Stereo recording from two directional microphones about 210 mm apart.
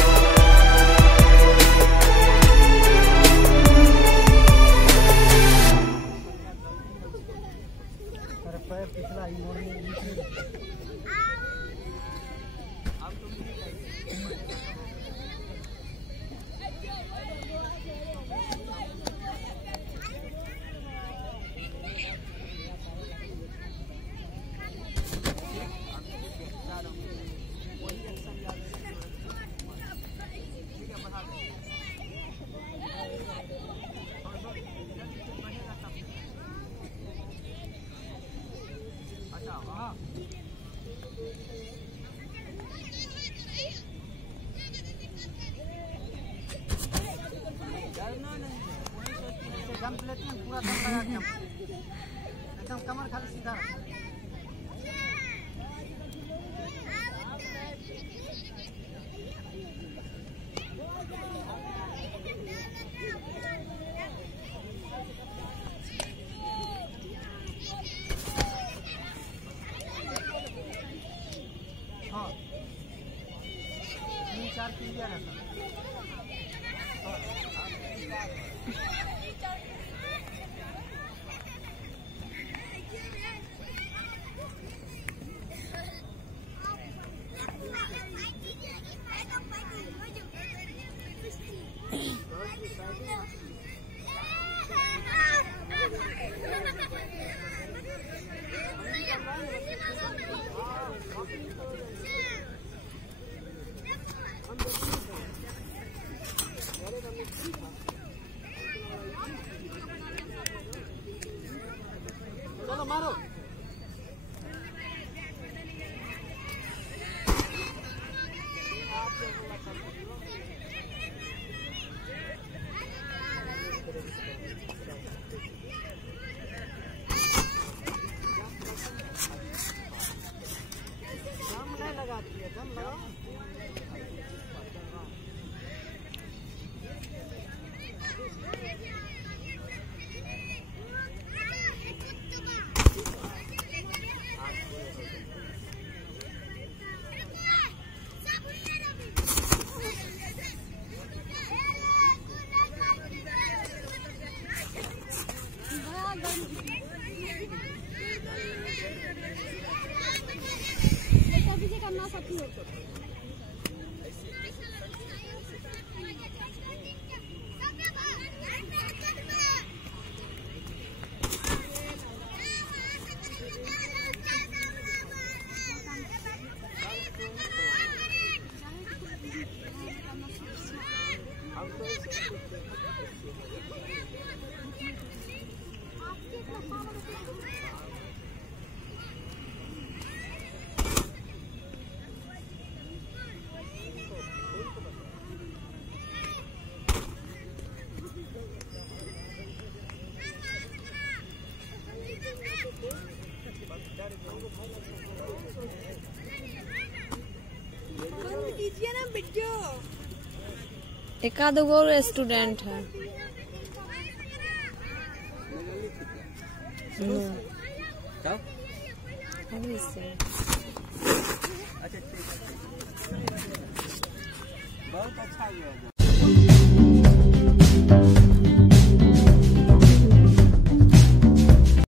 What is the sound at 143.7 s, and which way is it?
Vehicle, 45° right (ahead or behind).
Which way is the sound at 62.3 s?
60° right (ahead or behind).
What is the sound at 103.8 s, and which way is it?
Vehicle, 50° right (ahead or behind).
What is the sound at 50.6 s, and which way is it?
Speech, 10° right (ahead or behind).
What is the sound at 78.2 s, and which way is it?
Speech, 55° right (ahead or behind).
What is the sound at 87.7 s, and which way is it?
Vehicle, 50° right (ahead or behind).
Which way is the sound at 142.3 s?
40° right (ahead or behind).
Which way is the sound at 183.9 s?
40° left (ahead or behind).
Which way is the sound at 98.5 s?
50° right (ahead or behind).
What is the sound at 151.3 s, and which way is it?
Children playing, 45° right (ahead or behind).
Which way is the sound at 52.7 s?
15° left (ahead or behind).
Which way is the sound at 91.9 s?
20° right (ahead or behind).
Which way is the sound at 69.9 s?
35° right (ahead or behind).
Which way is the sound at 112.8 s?
20° left (ahead or behind).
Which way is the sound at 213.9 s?
55° right (ahead or behind).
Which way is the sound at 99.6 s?
50° right (ahead or behind).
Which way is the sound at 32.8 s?
50° left (ahead or behind).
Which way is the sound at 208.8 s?
30° right (ahead or behind).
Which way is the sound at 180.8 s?
50° right (ahead or behind).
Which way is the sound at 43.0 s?
45° right (ahead or behind).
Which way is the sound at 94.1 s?
50° right (ahead or behind).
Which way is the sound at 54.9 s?
55° right (ahead or behind).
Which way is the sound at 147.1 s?
45° right (ahead or behind).